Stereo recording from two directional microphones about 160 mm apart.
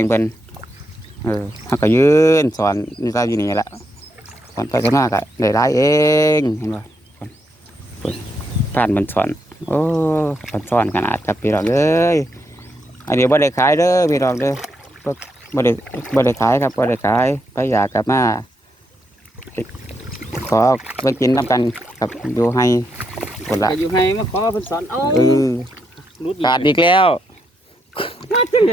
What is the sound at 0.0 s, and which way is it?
Speech, 15° left (ahead or behind).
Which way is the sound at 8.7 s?
10° left (ahead or behind).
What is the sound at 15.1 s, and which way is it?
Speech, 15° left (ahead or behind).